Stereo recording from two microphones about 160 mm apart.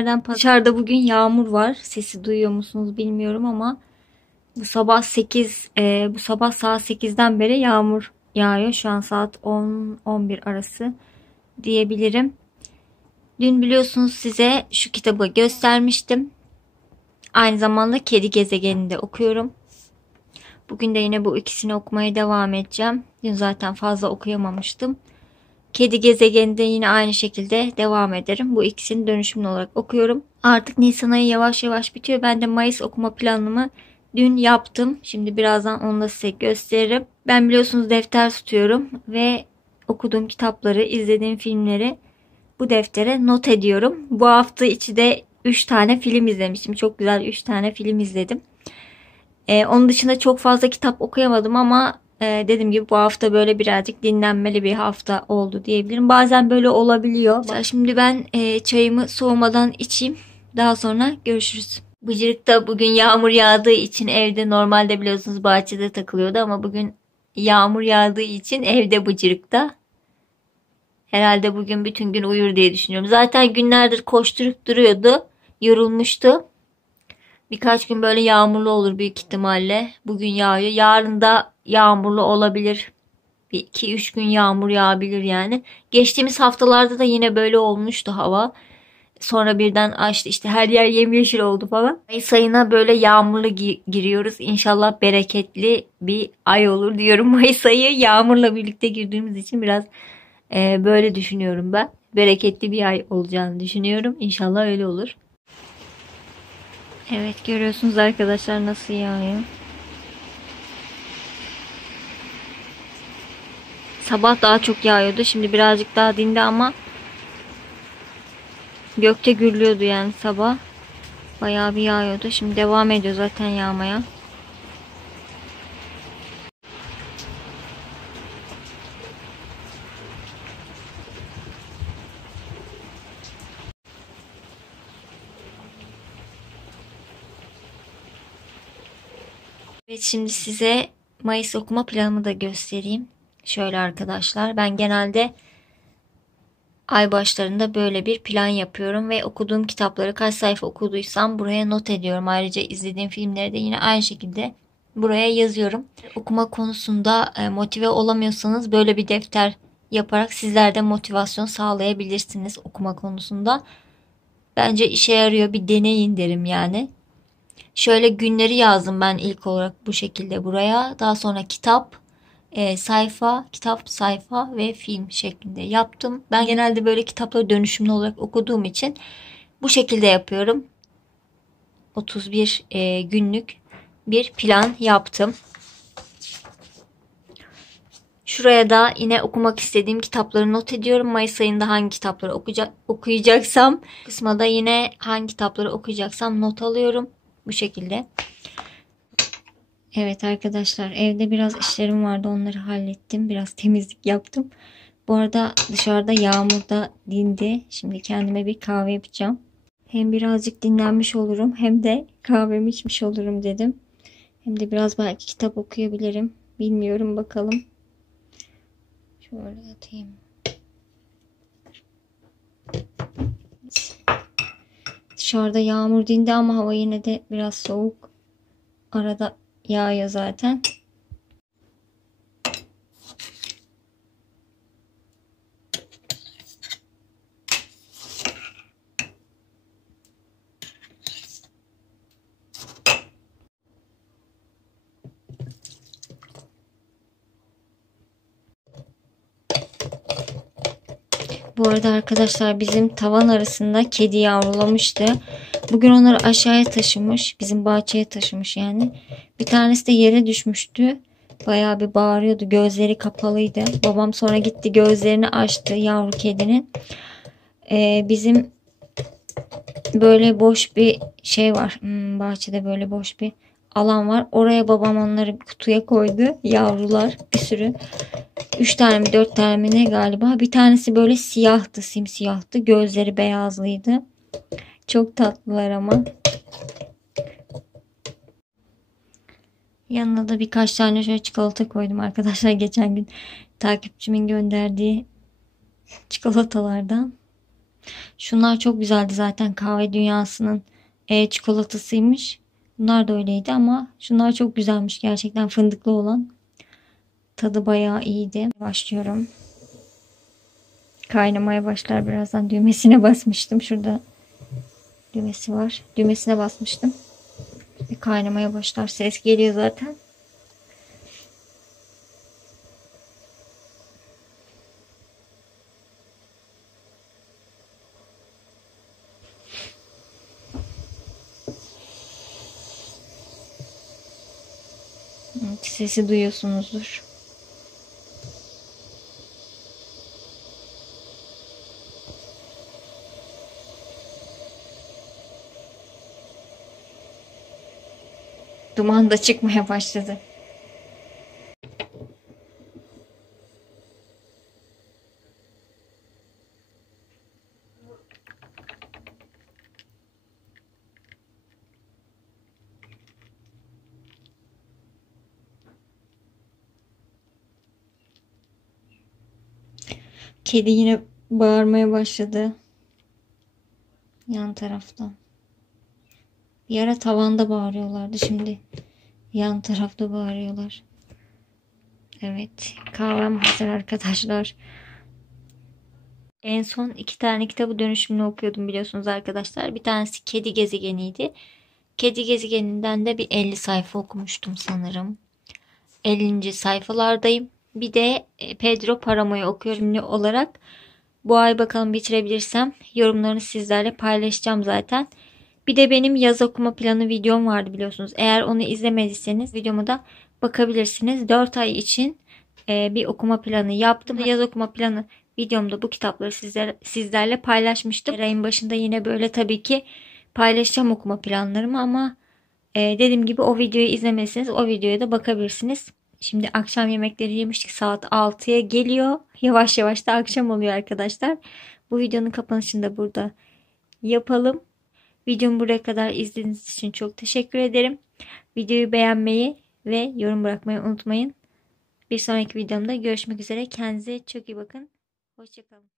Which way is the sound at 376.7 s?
Centre (ahead or behind).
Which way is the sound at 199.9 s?
Centre (ahead or behind).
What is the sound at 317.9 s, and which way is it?
A woman's voice, centre (ahead or behind).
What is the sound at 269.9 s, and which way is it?
Speech, centre (ahead or behind).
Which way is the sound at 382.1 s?
5° left (ahead or behind).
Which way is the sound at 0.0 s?
5° left (ahead or behind).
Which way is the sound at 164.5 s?
5° left (ahead or behind).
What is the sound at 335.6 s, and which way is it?
Speech, 5° left (ahead or behind).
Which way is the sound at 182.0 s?
5° left (ahead or behind).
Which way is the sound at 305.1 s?
Centre (ahead or behind).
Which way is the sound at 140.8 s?
5° left (ahead or behind).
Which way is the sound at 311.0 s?
5° left (ahead or behind).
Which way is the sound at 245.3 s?
15° left (ahead or behind).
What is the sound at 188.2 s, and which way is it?
A woman's voice, 5° left (ahead or behind).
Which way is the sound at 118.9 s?
5° left (ahead or behind).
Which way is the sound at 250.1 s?
20° left (ahead or behind).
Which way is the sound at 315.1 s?
5° left (ahead or behind).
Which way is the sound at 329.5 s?
10° left (ahead or behind).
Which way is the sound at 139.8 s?
5° left (ahead or behind).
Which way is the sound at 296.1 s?
Centre (ahead or behind).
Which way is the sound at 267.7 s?
Centre (ahead or behind).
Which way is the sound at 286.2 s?
20° left (ahead or behind).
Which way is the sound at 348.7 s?
Centre (ahead or behind).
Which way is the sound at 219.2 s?
Centre (ahead or behind).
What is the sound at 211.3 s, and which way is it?
A woman's voice, 5° left (ahead or behind).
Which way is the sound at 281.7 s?
Centre (ahead or behind).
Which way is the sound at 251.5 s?
5° left (ahead or behind).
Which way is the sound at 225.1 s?
5° right (ahead or behind).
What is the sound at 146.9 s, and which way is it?
Speech, centre (ahead or behind).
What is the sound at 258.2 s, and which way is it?
Speech, centre (ahead or behind).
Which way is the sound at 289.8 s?
5° left (ahead or behind).